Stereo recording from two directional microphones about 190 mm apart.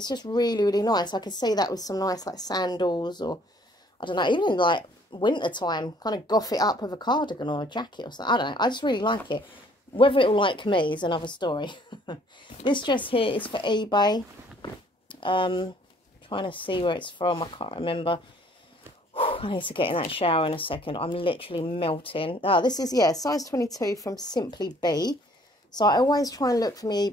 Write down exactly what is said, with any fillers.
It's just really, really nice. I could see that with some nice like sandals, or I don't know, even in like winter time, kind of goth it up with a cardigan or a jacket or something. I don't know. I just really like it. Whether it'll like me is another story. This dress here is for eBay. Um, trying to see where it's from. I can't remember. Whew, I need to get in that shower in a second. I'm literally melting. Oh, this is, yeah, size twenty-two from Simply Be. So I always try and look for me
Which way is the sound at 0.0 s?
20° left (ahead or behind).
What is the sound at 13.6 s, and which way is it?
Speech, 25° left (ahead or behind).